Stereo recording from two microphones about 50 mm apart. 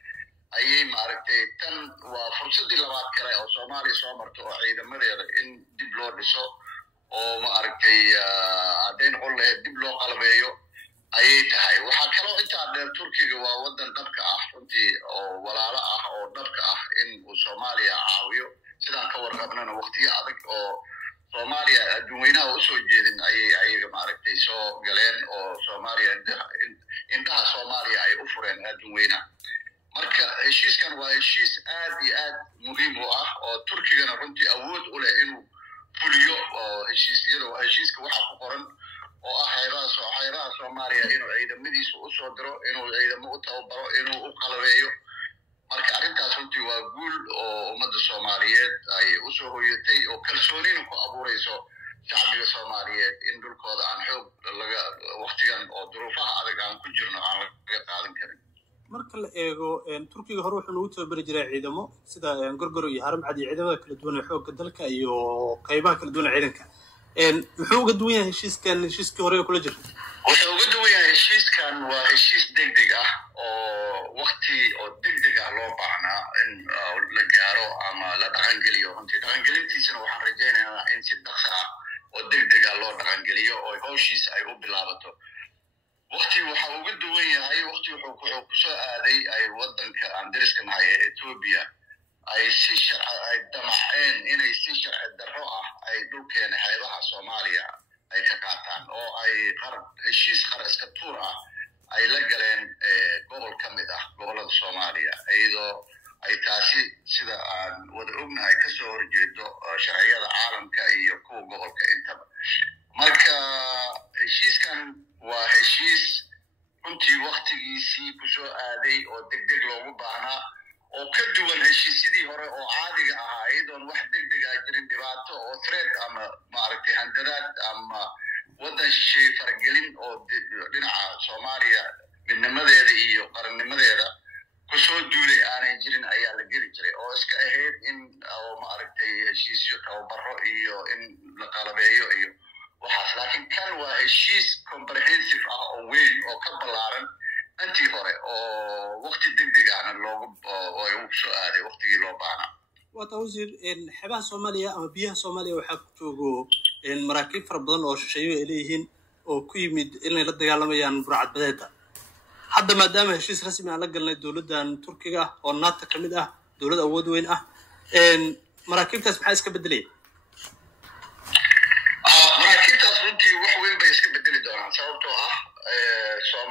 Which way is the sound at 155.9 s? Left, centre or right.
Centre.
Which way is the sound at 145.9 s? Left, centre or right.
Centre.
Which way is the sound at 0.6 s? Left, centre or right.
Centre.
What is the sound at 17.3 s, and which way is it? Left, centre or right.
Speech, centre.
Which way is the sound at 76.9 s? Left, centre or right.
Centre.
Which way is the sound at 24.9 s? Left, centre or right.
Centre.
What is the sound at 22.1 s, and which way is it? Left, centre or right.
Radio, centre.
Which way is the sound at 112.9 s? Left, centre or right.
Centre.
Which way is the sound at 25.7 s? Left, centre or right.
Centre.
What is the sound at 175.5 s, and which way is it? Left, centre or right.
Wail, centre.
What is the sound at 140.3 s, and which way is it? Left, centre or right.
Radio, centre.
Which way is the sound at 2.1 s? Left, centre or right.
Centre.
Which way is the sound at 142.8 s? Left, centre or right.
Centre.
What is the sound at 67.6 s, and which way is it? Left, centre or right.
A man's voice, centre.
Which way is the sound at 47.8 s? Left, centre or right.
Centre.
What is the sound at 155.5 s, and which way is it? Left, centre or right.
Speech, centre.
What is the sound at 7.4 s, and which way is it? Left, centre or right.
Speech, centre.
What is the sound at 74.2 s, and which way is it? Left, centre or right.
A man's voice, centre.